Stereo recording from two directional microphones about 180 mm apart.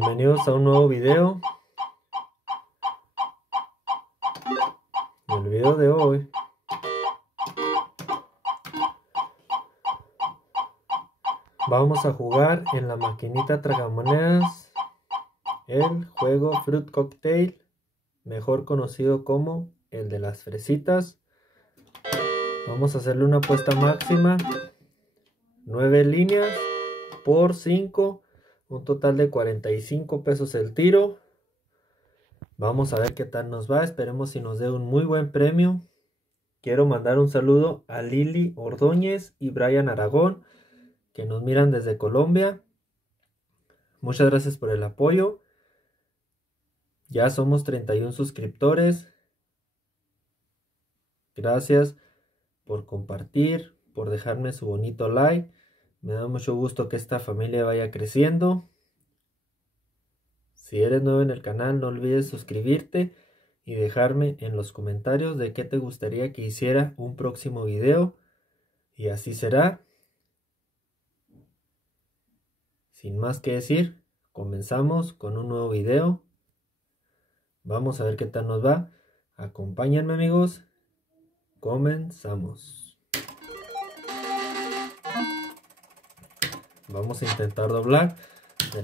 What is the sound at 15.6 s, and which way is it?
Speech, 20° left (ahead or behind).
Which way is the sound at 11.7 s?
20° left (ahead or behind).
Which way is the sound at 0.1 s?
20° left (ahead or behind).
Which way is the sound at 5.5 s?
20° left (ahead or behind).